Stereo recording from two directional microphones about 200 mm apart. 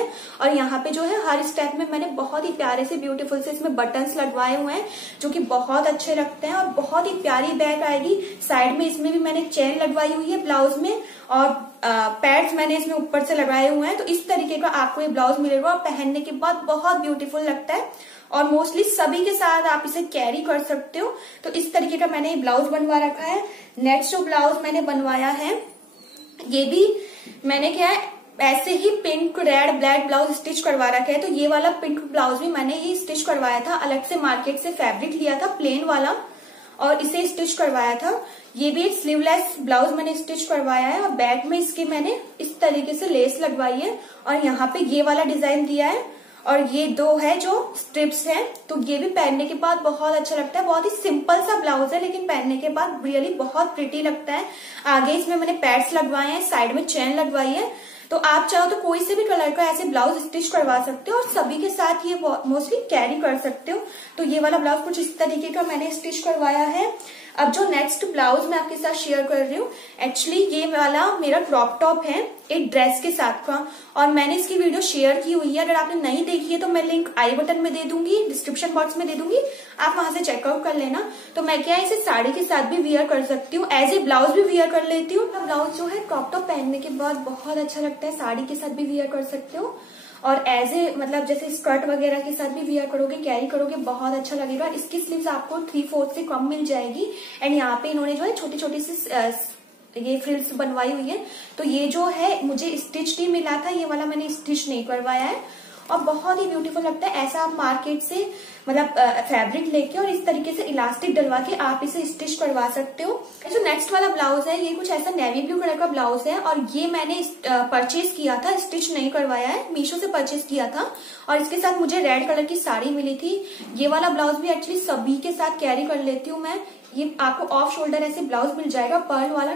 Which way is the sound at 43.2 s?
5° right (ahead or behind).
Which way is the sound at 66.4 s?
Centre (ahead or behind).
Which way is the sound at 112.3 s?
Centre (ahead or behind).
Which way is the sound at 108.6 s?
5° right (ahead or behind).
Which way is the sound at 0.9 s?
5° right (ahead or behind).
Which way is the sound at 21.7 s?
Centre (ahead or behind).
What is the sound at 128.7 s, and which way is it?
A woman's voice, 5° right (ahead or behind).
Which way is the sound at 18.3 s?
5° right (ahead or behind).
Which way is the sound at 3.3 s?
5° right (ahead or behind).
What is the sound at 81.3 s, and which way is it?
A woman's voice, 5° right (ahead or behind).